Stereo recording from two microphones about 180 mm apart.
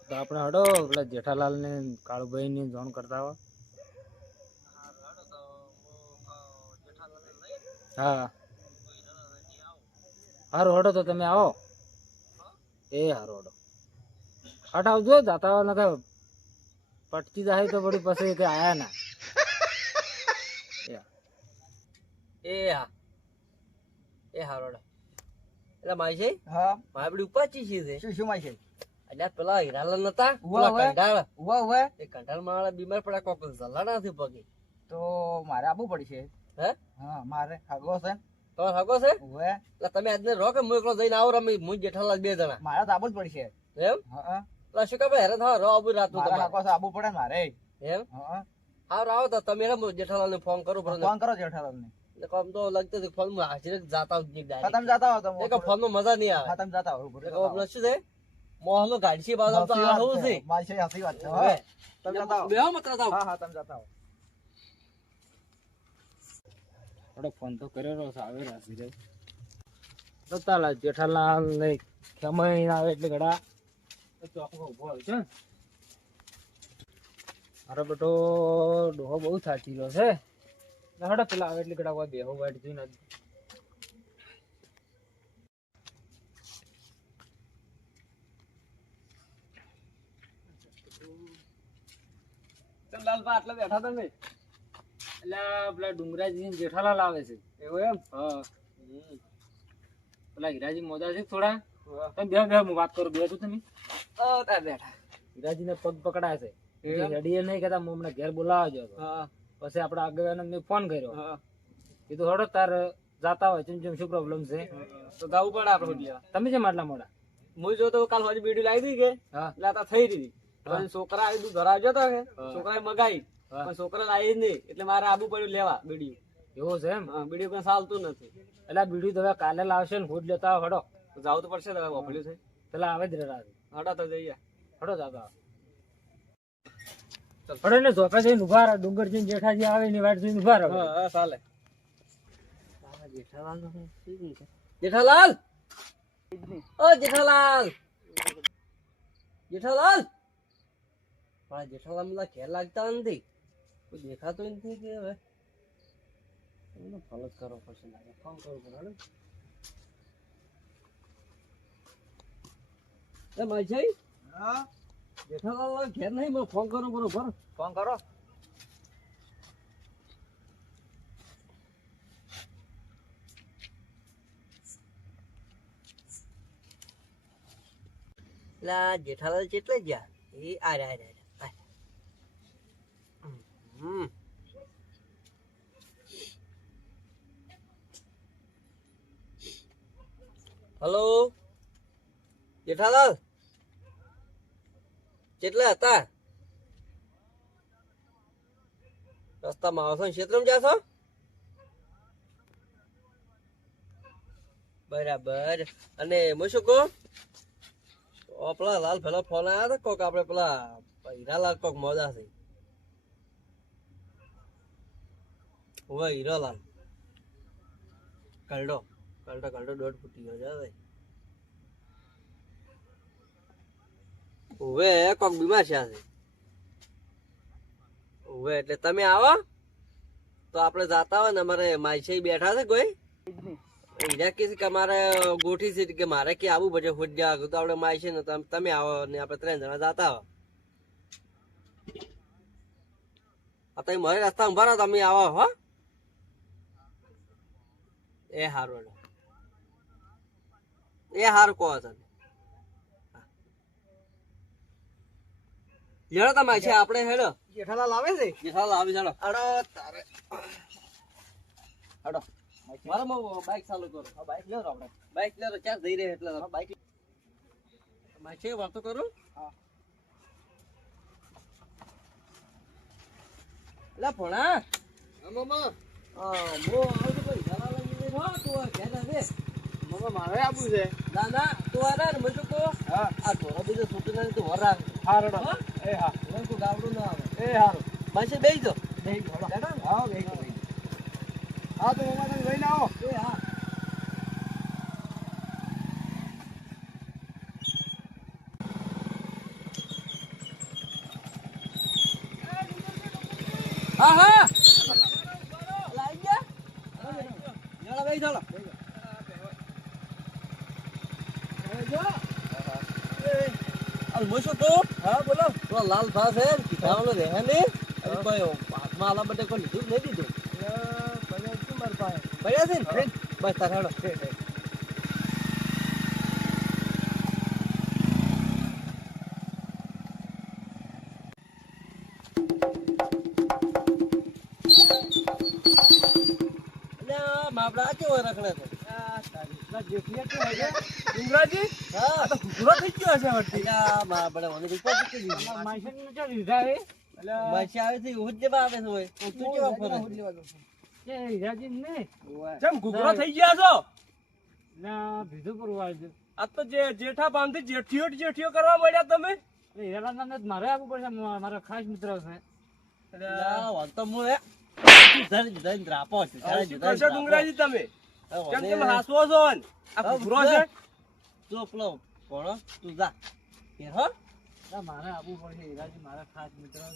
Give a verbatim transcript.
તો આપણે હડો પેલા જેઠાલાલ ને કાળુભાઈ ની જોણ કરતા હો. હા હારું હડો તો તમે આવો. એ હારું હડો હટ આવજો. જાતા હો નકા પટકી જાય તો બડી પછી કે આયા ના. એ હા એ હારું હડો. એટલે માય છે હા મારી ઉપાચી છે. શું શું માય છે? એટલે પેલા હીરાલાલ નતા પેલા કંટાળ ઉવા ઉવા એ કંટાળ મારા બીમાર પડ્યા કોક ઝલા નથી પગે. તો મારે આવવું પડશે. હે હા મારે હગો છે. તમારે હગો છે? ઉવે એટલે તમે આજને રો કે હું એકલો જઈને આવો રમી હું જેઠાલાલ બે જણા. મારે તો આવવું જ પડશે. એમ હા એટલે શું કે હેરાન થવા રો આવું રાત નું તમારે હગો છે આવવું પડે મારે. એમ હા હા આવો તો તમે જેઠાલાલ ને ફોન કરો. ફોન કરો જેઠાલાલ ને. કામ તો લગતો ફોન માં હાજર જાતા તમે જાતા હો તો ફોન માં મજા નહીં આવે. તમે જાતા હો શું છે મોહનો ગાડી છે બાજુ તો આવું છે મારી છે સાચી વાત છે. તમે જાતા હો બેહો મત જાતા હો. હા હા તમે જાતા હો. થોડો ફોન તો કર્યો રો આવે રાસી રે તો તાલા જેઠાલાલ ને ખમઈ આવે એટલે ઘડા ચોકમાં ઉભો હોય છે. અરે બેટો ડોહો બહુ સાચી રહ્યો છે. હડો પેલા આવે એટલે ઘડા બેહો વાટ જોઈને લાલબા આટલા બેઠા તમે. એટલે પેલા ડુંગરાજી જેઠાલાલ આવે છે. એવું એમ? હા પેલા હીરાજી મોજા છે થોડા. તમે બે બે હું વાત કરું. બે છો તમે બેઠા. હીરાજી ને પગ પકડા છે. રેડી નહીં કેતા હું હમણાં ઘેર બોલાવજો. પછી આપડે આગળ મેં ફોન કર્યો. કીધું હડો તાર જાતા હોય ચમ ચમ શું પ્રોબ્લેમ છે તો ગાવું પડે આપડે. તમે જેમ આટલા મોડા હું જો તો કાલ હજી બીડી લાવી દી કે એટલે થઈ રહી. છોકરા આવી દૂધ ધરાવજો તો છોકરા મગાઈ પણ છોકરા આવી જ નહીં એટલે મારે આબુ પડ્યું લેવા બીડી. એવો છે એમ? બીડી પણ ચાલતું નથી. એટલે બીડી તમે કાલે લાવશે ને ખુદ લેતા હડો. જવું તો પડશે. તમે વાપર્યું છે પેલા આવે જ રે. હડો તો જઈએ. હડો જાતા હડો ને ધોકા જઈને ઉભા રહે. ડુંગર જઈને જેઠાજી આવે ને વાટ જોઈને ઉભા રહે. હા ચાલે. જેઠાલાલ જેઠાલાલ ઓ જેઠાલાલ જેઠાલાલ મારા જેઠાલાલ મને ઘેર લાગતા નથી. કોઈ દેખાતો નથી કે હવે ફોન જ કરવો પડશે. ફોન કરવું પડે. એ માય હા જેઠાલાલ ઘેર નહીં. મને ફોન કરો બરોબર. ફોન કરો. લા જેઠાલાલ કેટલે ગયા? એ આ રહ્યા રહ્યા. હમ હલો જેઠાલાલ કેટલા હતા? રસ્તામાં આવો છો ક્ષેત્રમાં જાશો બરાબર અને હું શું કહું પેલા લાલ પેલા ફોન આવ્યા હતા કોક આપડે પેલા હીરાલાલ કોક મોજા છે હવે હીરાલાલ કલડો કલડો કલડો દોઢ ફૂટી ગયો છે હવે કોક બીમાર છે હવે એટલે તમે આવો તો આપડે જાતા હોય ને અમારે માયસે બેઠા છે કોઈ હીરા કે કે અમારે ગોઠી છે કે મારે કે આવું બજે ફૂટ જા તો આપણે માયસે ને તમે આવો ને આપણે ત્રણ જણા જાતા હો આ તમે મારે રસ્તા ઉભા રહો તમે આવો હો એ હારું એ હારું કહો તને હેડો તમે છે આપણે હેડો જેઠાલાલ આવે છે જેઠાલાલ આવે ચાલો હેડો તારે હેડો મારો બાઈક ચાલુ કરો આ બાઈક લેરો આપણે બાઈક લેરો ચાર્જ દઈ રહે એટલે બાઈક માં છે વાતો કરું હા લા ભણા હા મામા આ મો આવું ભાઈ જલા લઈને હો તો ઘેર દે મામા મારે આવું છે ના ના તો આને મને તો કો હા આ થોડો બીજો છૂટને તો વરા હારડો એ હા મને તો ગાવડું ના આવે એ હારો માસે બેહી જો બેહી ઘોડો હા બેહી જો હા તો મામા તમે લઈને આવો એ હા હા હા લાઈ ગયા યાર બેહી ચાલો બેહી જો અલ મોશો તો હા બોલો તો લાલ ફા છે કિતાબનો રહે ને અરે કોઈ હાથમાં આલા બટે કોઈ લીધું નહીં દીધું ભલે શું માર પાસે ભયા છે ને બસ તારાડો માપડા કેવો રખડે છે આ તારી જેફિયા કે હે ઇંગ્રાજી હા તો ગુરો થઈ ગયો છે વટી આ માપડા મને રિપોર્ટ કરી દીધી માઈશન ને ચાલી લીધા હે એટલે માઈશ આવે છે ઉજ જેવા આવે છે હોય તું કેવા ફરે કે ઇંગ્રાજી ને કેમ ગુરો થઈ ગયા છો ના ભીધો પરવા છે આ તો જે જેઠા બાંધી જેઠિયો જેઠિયો કરવા મળ્યા તમે હેરાના ને મારે આવવું પડશે મારો ખાસ મિત્ર છે એટલે આ વાત તો મોએ ધર ધર રાપો છે કરશો ડુંગરાજી તમે કેમ કેમ હાસવો છો આ ગુરો છે તો પેલો કોણો તું જા કે હો મારે આબુ પડશે હીરાજી મારા ખાસ મિત્ર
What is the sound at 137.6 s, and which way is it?
A man's voice, 15° right (ahead or behind).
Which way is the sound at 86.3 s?
20° left (ahead or behind).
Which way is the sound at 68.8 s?
15° right (ahead or behind).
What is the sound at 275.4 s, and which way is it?
Speech, 25° left (ahead or behind).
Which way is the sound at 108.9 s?
30° right (ahead or behind).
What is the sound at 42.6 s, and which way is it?
Speech, 10° left (ahead or behind).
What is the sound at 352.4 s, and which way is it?
Speech, 20° right (ahead or behind).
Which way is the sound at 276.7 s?
15° right (ahead or behind).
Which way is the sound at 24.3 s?
30° right (ahead or behind).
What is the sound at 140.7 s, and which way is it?
A man's voice, 30° right (ahead or behind).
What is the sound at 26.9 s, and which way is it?
A man's voice, 20° right (ahead or behind).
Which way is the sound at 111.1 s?
30° right (ahead or behind).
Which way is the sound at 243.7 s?
25° right (ahead or behind).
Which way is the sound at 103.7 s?
30° right (ahead or behind).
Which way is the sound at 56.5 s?
10° left (ahead or behind).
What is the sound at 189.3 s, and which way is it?
Vehicle, 60° right (ahead or behind).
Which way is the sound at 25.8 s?
20° right (ahead or behind).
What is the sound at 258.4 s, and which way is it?
A man's voice, 25° right (ahead or behind).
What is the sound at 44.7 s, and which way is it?
A man's voice, 20° right (ahead or behind).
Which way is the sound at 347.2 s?
30° right (ahead or behind).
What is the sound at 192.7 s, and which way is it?
A man's voice, 25° right (ahead or behind).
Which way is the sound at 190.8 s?
25° right (ahead or behind).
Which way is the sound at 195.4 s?
25° right (ahead or behind).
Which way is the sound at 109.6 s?
5° right (ahead or behind).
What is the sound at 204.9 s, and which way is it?
A man's voice, 30° right (ahead or behind).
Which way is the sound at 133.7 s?
30° right (ahead or behind).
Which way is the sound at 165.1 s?
5° right (ahead or behind).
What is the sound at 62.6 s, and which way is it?
A man's voice, 30° right (ahead or behind).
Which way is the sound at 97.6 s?
20° right (ahead or behind).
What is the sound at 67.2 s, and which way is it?
A man's voice, 20° right (ahead or behind).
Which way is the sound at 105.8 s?
10° right (ahead or behind).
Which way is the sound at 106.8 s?
30° right (ahead or behind).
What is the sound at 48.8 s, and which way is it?
A man's voice, 25° right (ahead or behind).